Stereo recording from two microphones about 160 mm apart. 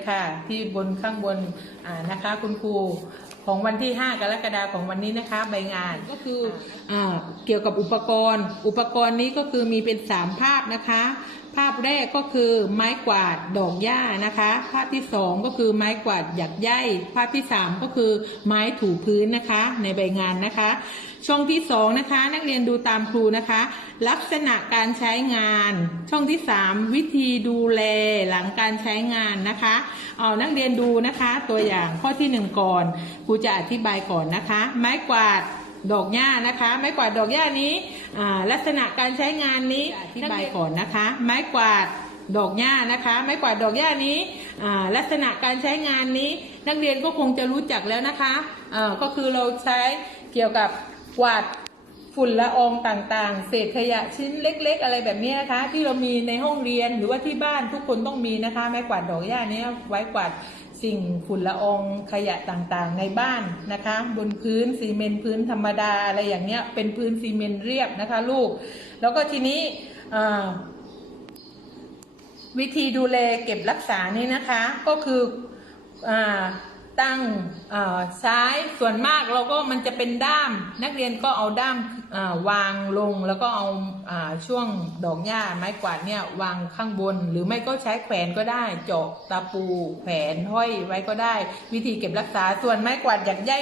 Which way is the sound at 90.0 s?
5° left (ahead or behind).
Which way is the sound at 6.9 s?
60° left (ahead or behind).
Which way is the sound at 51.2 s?
15° right (ahead or behind).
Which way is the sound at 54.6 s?
10° left (ahead or behind).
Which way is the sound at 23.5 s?
50° left (ahead or behind).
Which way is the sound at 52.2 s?
5° left (ahead or behind).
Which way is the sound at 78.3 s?
10° left (ahead or behind).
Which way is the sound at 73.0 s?
10° left (ahead or behind).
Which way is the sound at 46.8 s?
50° left (ahead or behind).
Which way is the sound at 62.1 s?
10° left (ahead or behind).